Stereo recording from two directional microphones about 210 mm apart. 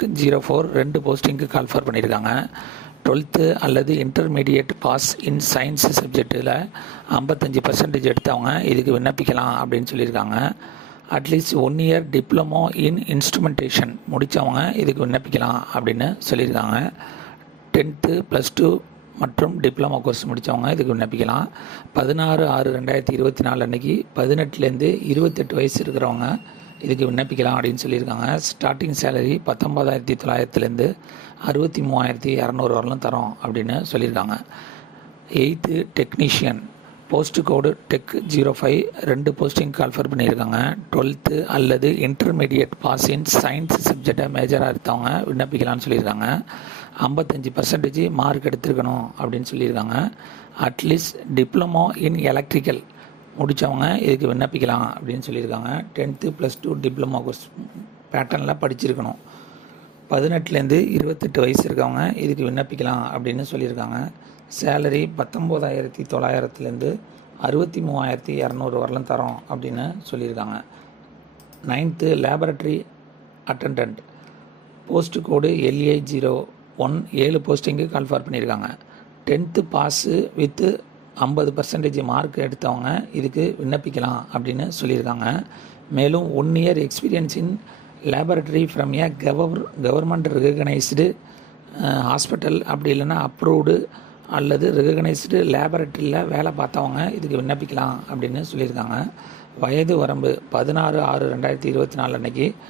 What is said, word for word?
Zero four ரெண்டு போஸ்டிங்க்கு call for பண்ணியிருக்காங்க. Twelfth அல்லது இன்டர்மீடியட் பாஸ் இன் சயின்ஸ் சப்ஜெக்டில் ஐம்பத்தஞ்சு பர்சன்டேஜ் எடுத்தவங்க இதுக்கு விண்ணப்பிக்கலாம் அப்படின்னு சொல்லியிருக்காங்க. At least one year diploma in instrumentation முடித்தவங்க இதுக்கு விண்ணப்பிக்கலாம் அப்படின்னு சொல்லியிருக்காங்க. டென்த்து ப்ளஸ் டூ மற்றும் டிப்ளமோ கோர்ஸ் முடித்தவங்க இதுக்கு விண்ணப்பிக்கலாம். பதினாறு ஆறு ரெண்டாயிரத்தி இருபத்தி நாலு அன்றைக்கி பதினெட்டுலேருந்து இருபத்தெட்டு வயசு இருக்கிறவங்க இதுக்கு விண்ணப்பிக்கலாம் அப்படின்னு சொல்லியிருக்காங்க. ஸ்டார்டிங் சேலரி பத்தொம்பதாயிரத்தி தொள்ளாயிரத்துலேருந்து அறுபத்தி மூவாயிரத்தி இரநூறு வரலும் தரோம் அப்படின்னு சொல்லியிருக்காங்க. எயித்து டெக்னீஷியன் போஸ்ட்டு கோடு டெக் ஜீரோ ஃபைவ் ரெண்டு போஸ்டிங் கால்ஃபர் பண்ணியிருக்காங்க. டுவெல்த்து அல்லது இன்டர்மீடியட் பாஸ் இன் சயின்ஸ் சப்ஜெக்டை மேஜராக எடுத்தவங்க விண்ணப்பிக்கலாம்னு சொல்லியிருக்காங்க. ஐம்பத்தஞ்சு பர்சன்டேஜ் மார்க் எடுத்துருக்கணும் அப்படின்னு சொல்லியிருக்காங்க. அட்லீஸ்ட் டிப்ளமோ இன் எலக்ட்ரிக்கல் முடித்தவங்க இதுக்கு விண்ணப்பிக்கலாம் அப்படின்னு சொல்லியிருக்காங்க. Tenth plus two diploma course பேட்டர்னில் படிச்சிருக்கணும். பதினெட்டுலேருந்து இருபத்தெட்டு வயசு இருக்கவங்க இதுக்கு விண்ணப்பிக்கலாம் அப்படின்னு சொல்லியிருக்காங்க. சேலரி பத்தொம்போதாயிரத்தி தொள்ளாயிரத்துலேருந்து அறுபத்தி மூவாயிரத்தி இரநூறு வரலும் தரோம் அப்படின்னு சொல்லியிருக்காங்க. நைன்த்து லேபரட்டரி அட்டண்டன்ட் போஸ்ட்டு கோடு எல்ஏ ஜீரோ ஒன் ஏழு போஸ்டிங்கு கால்ஃபார் பண்ணியிருக்காங்க. டென்த்து பாஸு வித்து ஐம்பது பர்சன்டேஜ் மார்க் எடுத்தவங்க இதுக்கு விண்ணப்பிக்கலாம் அப்படின்னு சொல்லியிருக்காங்க. மேலும் one year experience in laboratory from A cover government recognised hospital அப்படி இல்லைன்னா அப்ரூவ்டு அல்லது ரெகனைஸ்டு லேபரட்டரியில் வேலை பார்த்தவங்க இதுக்கு விண்ணப்பிக்கலாம் அப்படின்னு சொல்லியிருக்காங்க. வயது வரம்பு பதினாறு ஆறு ரெண்டாயிரத்தி இருபத்தி நாலு அன்றைக்கி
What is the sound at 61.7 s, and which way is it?
Speech, 40° right (ahead or behind).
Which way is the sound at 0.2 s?
50° right (ahead or behind).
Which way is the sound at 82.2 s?
40° right (ahead or behind).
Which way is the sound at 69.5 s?
30° right (ahead or behind).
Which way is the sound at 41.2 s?
50° right (ahead or behind).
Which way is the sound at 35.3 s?
50° right (ahead or behind).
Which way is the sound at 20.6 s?
45° right (ahead or behind).